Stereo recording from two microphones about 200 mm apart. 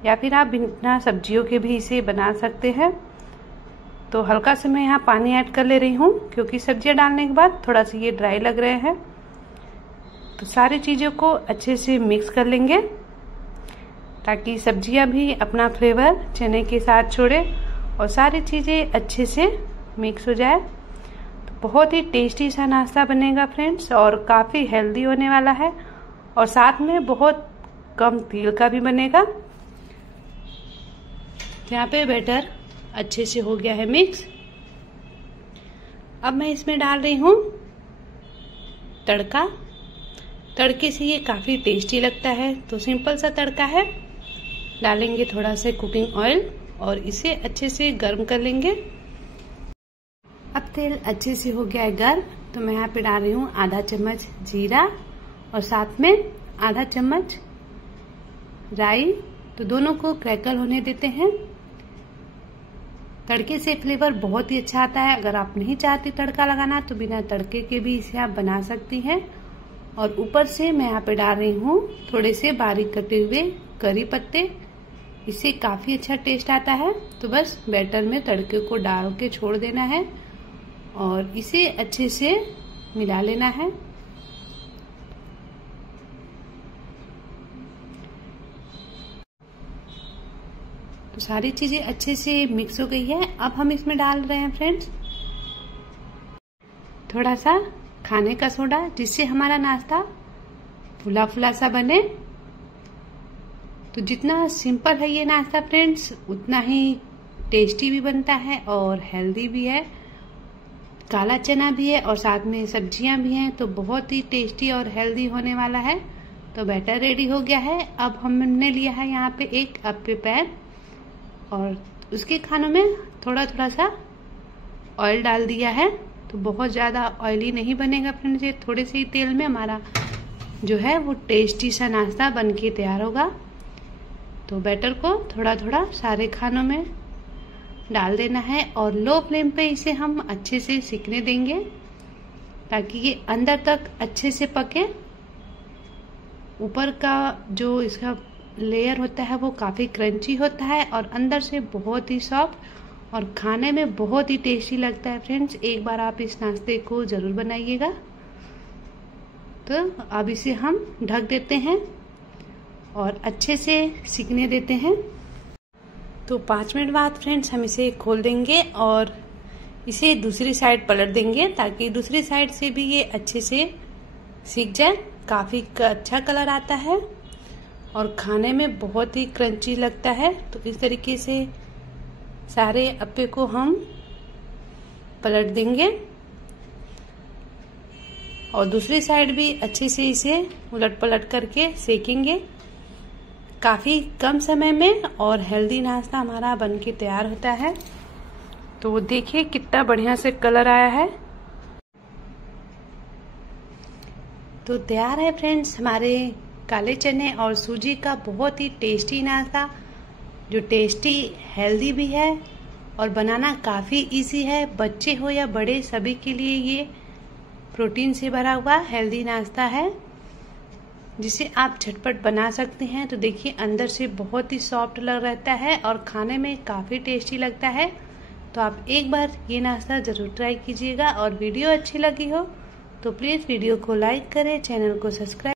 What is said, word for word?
या फिर आप बिना सब्जियों के भी इसे बना सकते हैं। तो हल्का सा मैं यहाँ पानी ऐड कर ले रही हूँ क्योंकि सब्जियाँ डालने के बाद थोड़ा सा ये ड्राई लग रहे हैं। तो सारी चीज़ों को अच्छे से मिक्स कर लेंगे ताकि सब्जियाँ भी अपना फ्लेवर चने के साथ छोड़े और सारी चीज़ें अच्छे से मिक्स हो जाए। तो बहुत ही टेस्टी सा नाश्ता बनेगा फ्रेंड्स और काफ़ी हेल्दी होने वाला है और साथ में बहुत कम तेल का भी बनेगा। यहाँ पे बैटर अच्छे से हो गया है मिक्स। अब मैं इसमें डाल रही हूँ तड़का। तड़के से ये काफ़ी टेस्टी लगता है। तो सिंपल सा तड़का है। डालेंगे थोड़ा सा कुकिंग ऑयल और इसे अच्छे से गर्म कर लेंगे। अब तेल अच्छे से हो गया है गर्म, तो मैं यहाँ पे डाल रही हूँ आधा चम्मच जीरा और साथ में आधा चम्मच राई। तो दोनों को क्रैकल होने देते हैं। तड़के से फ्लेवर बहुत ही अच्छा आता है। अगर आप नहीं चाहती तड़का लगाना तो बिना तड़के के भी इसे आप बना सकती हैं। और ऊपर से मैं यहाँ पे डाल रही हूँ थोड़े से बारीक कटे हुए करी पत्ते। इससे काफी अच्छा टेस्ट आता है। तो बस बैटर में तड़के को डाल के छोड़ देना है और इसे अच्छे से मिला लेना है। तो सारी चीजें अच्छे से मिक्स हो गई है। अब हम इसमें डाल रहे हैं फ्रेंड्स थोड़ा सा खाने का सोडा, जिससे हमारा नाश्ता फुला फुला सा बने। तो जितना सिंपल है ये नाश्ता फ्रेंड्स उतना ही टेस्टी भी बनता है और हेल्दी भी है। काला चना भी है और साथ में सब्जियां भी हैं, तो बहुत ही टेस्टी और हेल्दी होने वाला है। तो बैटर रेडी हो गया है। अब हमने लिया है यहाँ पे एक अप्पे पैन और उसके खानों में थोड़ा थोड़ा सा ऑयल डाल दिया है। तो बहुत ज़्यादा ऑयली नहीं बनेगा फ्रेंड्स, ये थोड़े से ही तेल में हमारा जो है वो टेस्टी सा नाश्ता बन के तैयार होगा। तो बैटर को थोड़ा थोड़ा सारे खानों में डाल देना है और लो फ्लेम पे इसे हम अच्छे से सिकने देंगे ताकि ये अंदर तक अच्छे से पके। ऊपर का जो इसका लेयर होता है वो काफ़ी क्रंची होता है और अंदर से बहुत ही सॉफ्ट और खाने में बहुत ही टेस्टी लगता है फ्रेंड्स। एक बार आप इस नाश्ते को ज़रूर बनाइएगा। तो अब इसे हम ढक देते हैं और अच्छे से सिकने देते हैं। तो पाँच मिनट बाद फ्रेंड्स हम इसे खोल देंगे और इसे दूसरी साइड पलट देंगे ताकि दूसरी साइड से भी ये अच्छे से सिक जाए। काफ़ी अच्छा कलर आता है और खाने में बहुत ही क्रंची लगता है। तो इस तरीके से सारे अप्पे को हम पलट देंगे और दूसरी साइड भी अच्छे से इसे उलट पलट करके सेकेंगे। काफ़ी कम समय में और हेल्दी नाश्ता हमारा बनके तैयार होता है। तो देखिए कितना बढ़िया से कलर आया है। तो तैयार है फ्रेंड्स हमारे काले चने और सूजी का बहुत ही टेस्टी नाश्ता, जो टेस्टी हेल्दी भी है और बनाना काफ़ी इजी है। बच्चे हो या बड़े सभी के लिए ये प्रोटीन से भरा हुआ हेल्दी नाश्ता है जिसे आप झटपट बना सकते हैं। तो देखिए अंदर से बहुत ही सॉफ्ट लग रहता है और खाने में काफ़ी टेस्टी लगता है। तो आप एक बार ये नाश्ता ज़रूर ट्राई कीजिएगा और वीडियो अच्छी लगी हो तो प्लीज़ वीडियो को लाइक करें, चैनल को सब्सक्राइब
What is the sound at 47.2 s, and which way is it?
A woman's voice, 5° right (ahead or behind).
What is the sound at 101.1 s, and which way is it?
A woman's voice, 15° right (ahead or behind).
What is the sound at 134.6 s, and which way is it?
A woman's voice, 10° right (ahead or behind).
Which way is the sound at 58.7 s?
15° right (ahead or behind).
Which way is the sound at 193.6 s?
10° right (ahead or behind).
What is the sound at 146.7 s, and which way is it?
A woman's voice, 10° right (ahead or behind).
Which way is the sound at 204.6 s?
10° right (ahead or behind).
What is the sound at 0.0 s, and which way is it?
A woman's voice, centre (ahead or behind).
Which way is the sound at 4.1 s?
Centre (ahead or behind).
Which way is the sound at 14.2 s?
Centre (ahead or behind).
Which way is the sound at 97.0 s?
10° right (ahead or behind).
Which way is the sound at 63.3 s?
15° right (ahead or behind).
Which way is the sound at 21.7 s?
Centre (ahead or behind).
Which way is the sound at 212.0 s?
10° right (ahead or behind).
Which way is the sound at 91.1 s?
15° right (ahead or behind).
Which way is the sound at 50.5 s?
15° right (ahead or behind).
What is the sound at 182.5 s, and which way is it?
A woman's voice, 15° right (ahead or behind).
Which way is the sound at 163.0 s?
10° right (ahead or behind).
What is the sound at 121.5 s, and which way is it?
A woman's voice, 15° right (ahead or behind).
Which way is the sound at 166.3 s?
15° right (ahead or behind).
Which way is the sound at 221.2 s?
5° right (ahead or behind).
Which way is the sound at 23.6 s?
Centre (ahead or behind).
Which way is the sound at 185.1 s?
15° right (ahead or behind).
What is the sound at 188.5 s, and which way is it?
A woman's voice, 10° right (ahead or behind).